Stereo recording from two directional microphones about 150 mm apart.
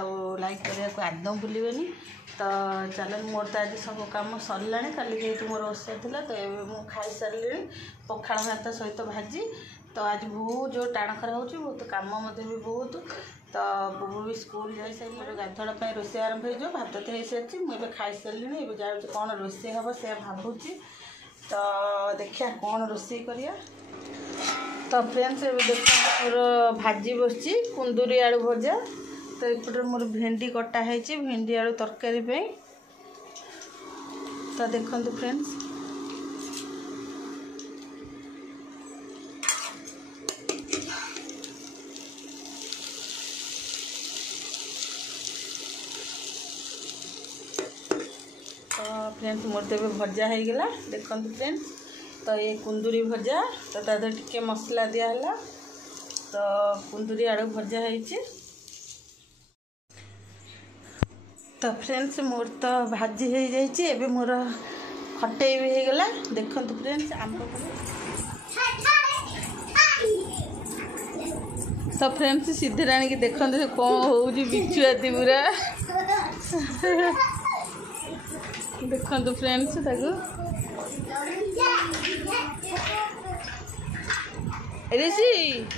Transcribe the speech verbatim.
Like करने को एकदम भूलें। तो चलो मोर तो आज सब कम सरला कल जेहतु मोर ओषा था तो ये मुझे खाई सारे पखाड़ भात सहित भाजी। तो आज बहुत जो टाण खरा हो बहुत कम भी बहुत। तो बुबू भी स्कूल जा सारे गाधुआ रोषे आरंभ हो भात तो हो सारी मुझे खाई सारे ए जाऊँ कौन रोषे हम से भावुची। तो देखिए कौन रोषे करिया। तो फ्रेंड्स ए देखिए मोर भाजी बसी कुंदुरी आलू भजा। तो एपटे मोर भेंडी कटा है भेंडी आलू तरकारी पे। तो देखो फ्रेंड्स तो फ्रेंड्स मोर तो भजा हो गला देखो फ्रेंड्स। तो ये कुंदुरी भजा तो तादे टिके मसला दियाला। तो कुंदुरी आलू भजा है। तो फ्रेंड्स मोर तो भाजी हो जाए मोर खटई भी हो गला देखो फ्रेंड्स आम। तो फ्रेंड्स सीधे राणी की देखो कौन हो बिछुआती पूरा देखो फ्रेंड्स ताको ऋषि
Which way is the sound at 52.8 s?
10° right (ahead or behind).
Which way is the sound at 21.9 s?
20° right (ahead or behind).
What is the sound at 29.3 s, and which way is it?
Speech, 25° right (ahead or behind).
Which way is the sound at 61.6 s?
10° right (ahead or behind).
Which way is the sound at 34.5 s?
5° right (ahead or behind).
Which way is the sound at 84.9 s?
10° right (ahead or behind).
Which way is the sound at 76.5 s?
10° right (ahead or behind).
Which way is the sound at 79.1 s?
5° right (ahead or behind).